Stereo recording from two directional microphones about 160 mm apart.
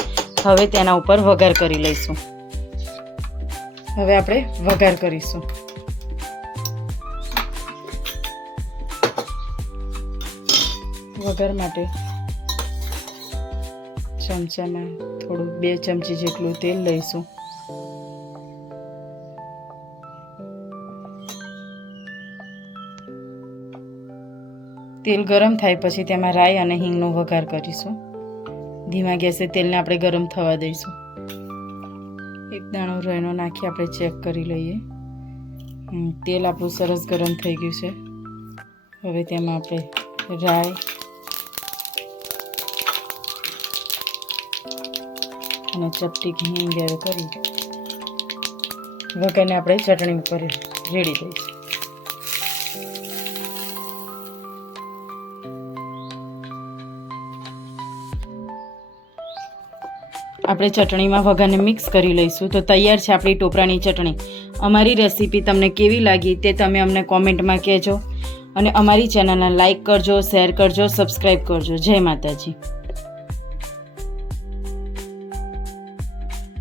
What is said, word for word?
હવે તેના ઉપર વઘાર કરી લઈશું. હવે આપણે વઘાર કરીશું. વઘાર માટે ચમચામાં થોડું બે ચમચી જેટલું તેલ લઈશું. તેલ ગરમ થાય પછી તેમાં રાઈ અને હિંગનો વઘાર કરીશું. ધીમા ગેસે તેલને આપણે ગરમ થવા દઈશું. એક દાણો રાઈનો નાખી આપણે ચેક કરી લઈએ. તેલ આપણું સરસ ગરમ થઈ ગયું છે. હવે તેમાં આપણે રાઈ અને ચપટી હિંગ એડ કરી વઘારને આપણે ચટણી ઉપર રેડી દઈશું. આપણે ચટણીમાં વઘારને મિક્સ કરી લઈશું. તો તૈયાર છે આપણી ટોપરાની ચટણી. અમારી રેસીપી તમને કેવી લાગી તે તમે અમને કોમેન્ટમાં કહેજો અને અમારી ચેનલને લાઈક કરજો, શેર કરજો, સબસ્ક્રાઈબ કરજો. જય માતાજી.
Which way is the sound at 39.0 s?
60° left (ahead or behind).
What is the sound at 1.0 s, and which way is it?
Music, 40° left (ahead or behind).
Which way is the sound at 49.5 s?
65° left (ahead or behind).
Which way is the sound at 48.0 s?
15° left (ahead or behind).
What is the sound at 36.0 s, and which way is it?
A woman's voice, 65° left (ahead or behind).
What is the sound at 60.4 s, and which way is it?
Speech, 40° left (ahead or behind).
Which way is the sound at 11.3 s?
65° left (ahead or behind).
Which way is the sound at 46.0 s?
30° left (ahead or behind).